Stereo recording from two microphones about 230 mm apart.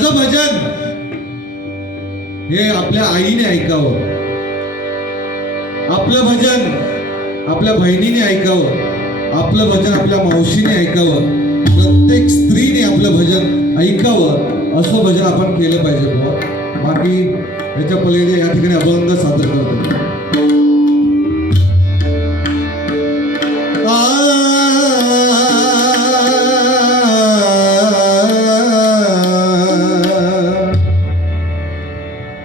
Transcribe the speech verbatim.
भजन हे आपल्या आईने ऐकावं, आपलं भजन आपल्या बहिणीने ऐकावं, आपलं भजन आपल्या मावशीने ऐकावं, प्रत्येक स्त्रीने आपलं भजन ऐकावं, असं भजन आपण केलं पाहिजे. बाकी याच्या पलीकडे या ठिकाणी अभंग सादर करतो.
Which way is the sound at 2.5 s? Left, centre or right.
Left.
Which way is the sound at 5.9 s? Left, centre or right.
Left.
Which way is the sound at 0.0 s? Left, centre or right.
Left.